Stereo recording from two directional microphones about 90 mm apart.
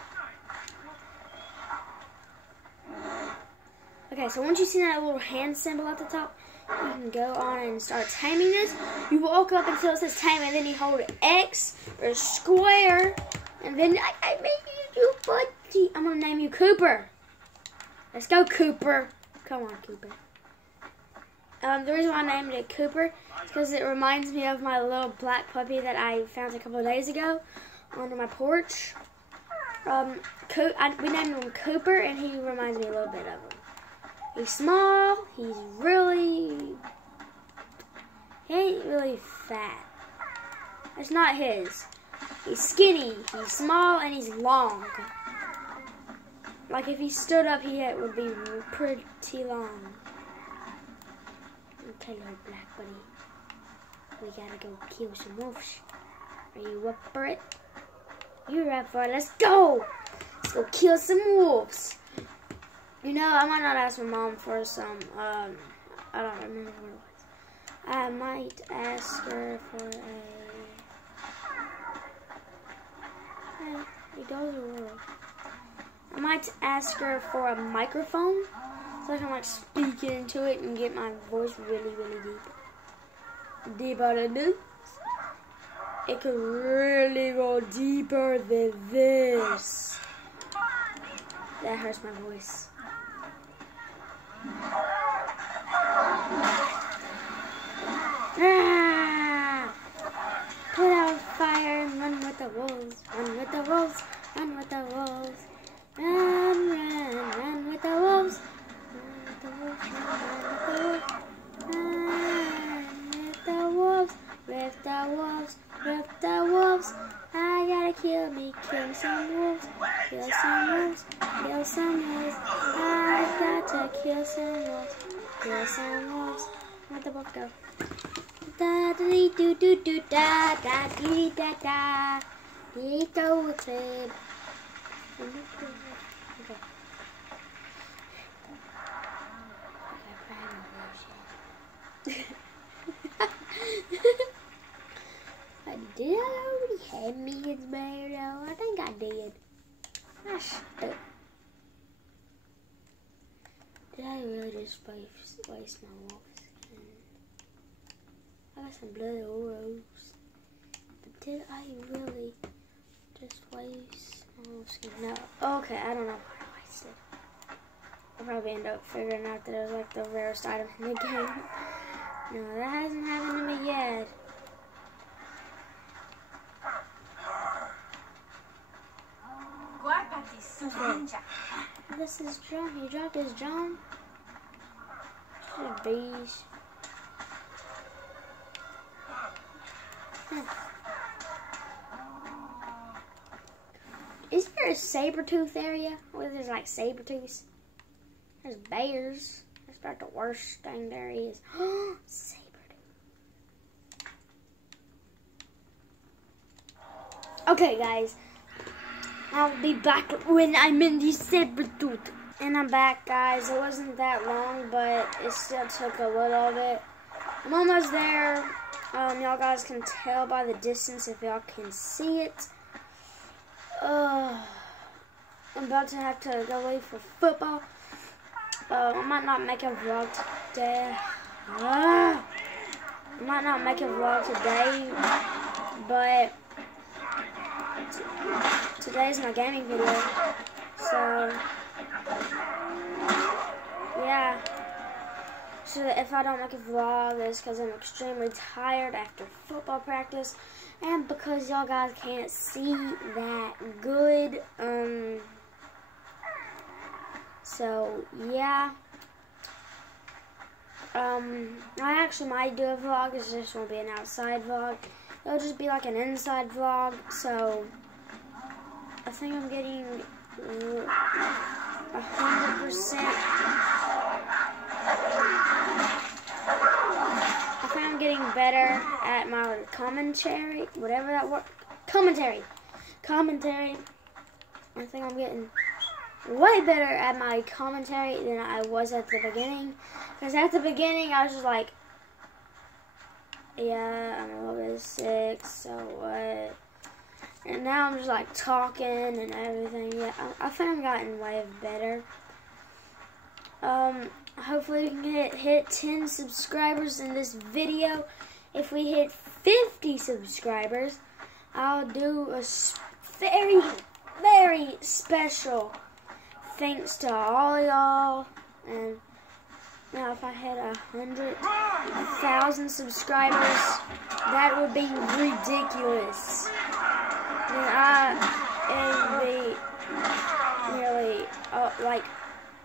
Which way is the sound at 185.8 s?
25° right (ahead or behind).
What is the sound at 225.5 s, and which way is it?
Speech, 35° right (ahead or behind).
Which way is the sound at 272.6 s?
30° right (ahead or behind).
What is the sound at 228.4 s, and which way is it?
Speech, 30° right (ahead or behind).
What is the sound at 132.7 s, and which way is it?
Child singing, 35° right (ahead or behind).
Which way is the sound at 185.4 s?
25° right (ahead or behind).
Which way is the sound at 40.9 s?
25° right (ahead or behind).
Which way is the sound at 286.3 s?
30° right (ahead or behind).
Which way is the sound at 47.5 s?
20° right (ahead or behind).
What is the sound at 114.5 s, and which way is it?
Female singing, 25° right (ahead or behind).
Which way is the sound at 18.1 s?
25° right (ahead or behind).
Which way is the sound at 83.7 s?
30° right (ahead or behind).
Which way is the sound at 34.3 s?
25° right (ahead or behind).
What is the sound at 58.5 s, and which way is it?
Speech, 20° right (ahead or behind).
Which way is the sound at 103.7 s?
20° right (ahead or behind).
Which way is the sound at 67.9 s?
30° right (ahead or behind).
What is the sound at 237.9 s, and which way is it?
A woman's voice, 30° right (ahead or behind).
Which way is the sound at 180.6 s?
25° right (ahead or behind).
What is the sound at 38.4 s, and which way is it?
A child's voice, 20° right (ahead or behind).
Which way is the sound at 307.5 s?
25° right (ahead or behind).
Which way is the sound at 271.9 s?
30° right (ahead or behind).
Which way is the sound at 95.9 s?
20° right (ahead or behind).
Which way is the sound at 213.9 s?
25° right (ahead or behind).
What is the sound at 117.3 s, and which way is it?
Child singing, 25° right (ahead or behind).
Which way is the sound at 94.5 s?
25° right (ahead or behind).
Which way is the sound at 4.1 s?
20° right (ahead or behind).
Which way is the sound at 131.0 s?
20° right (ahead or behind).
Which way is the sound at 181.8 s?
25° right (ahead or behind).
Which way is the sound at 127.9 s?
5° right (ahead or behind).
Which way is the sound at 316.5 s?
25° right (ahead or behind).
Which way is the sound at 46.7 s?
20° right (ahead or behind).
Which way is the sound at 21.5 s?
15° right (ahead or behind).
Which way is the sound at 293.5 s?
25° right (ahead or behind).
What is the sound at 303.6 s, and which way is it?
A woman's voice, 30° right (ahead or behind).